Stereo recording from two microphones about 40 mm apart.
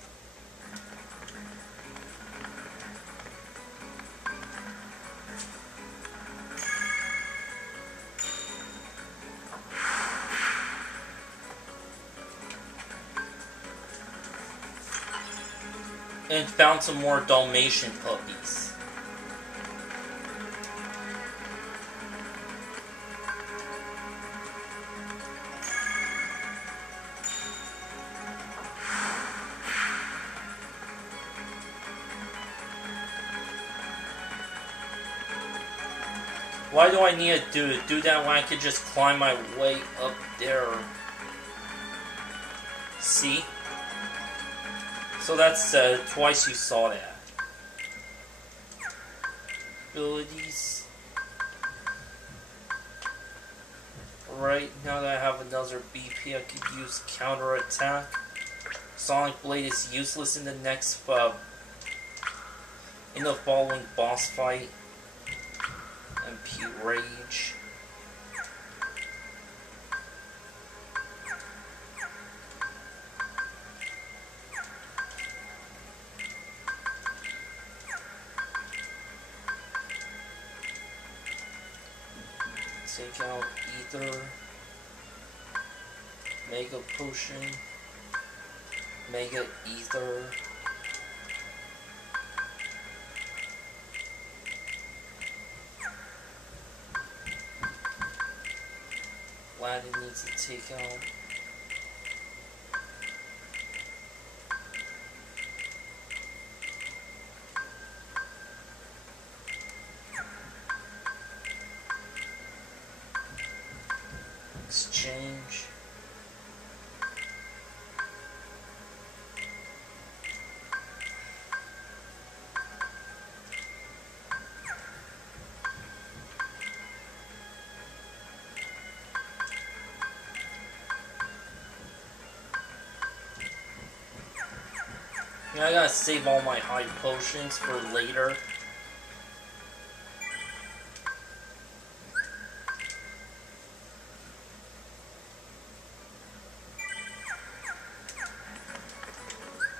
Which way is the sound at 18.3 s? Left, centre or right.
Centre.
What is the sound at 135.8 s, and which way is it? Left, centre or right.
Speech, centre.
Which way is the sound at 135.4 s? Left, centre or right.
Centre.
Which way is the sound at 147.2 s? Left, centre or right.
Centre.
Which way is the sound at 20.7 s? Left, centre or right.
Centre.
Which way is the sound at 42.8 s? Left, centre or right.
Centre.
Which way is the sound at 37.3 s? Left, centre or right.
Centre.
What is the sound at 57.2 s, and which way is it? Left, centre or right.
Speech, centre.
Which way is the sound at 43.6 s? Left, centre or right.
Centre.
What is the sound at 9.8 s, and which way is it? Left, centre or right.
Snort, centre.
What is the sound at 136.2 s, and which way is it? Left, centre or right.
Speech, centre.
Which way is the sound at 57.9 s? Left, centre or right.
Centre.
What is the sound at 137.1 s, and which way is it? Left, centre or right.
Speech, centre.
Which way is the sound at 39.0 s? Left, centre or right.
Centre.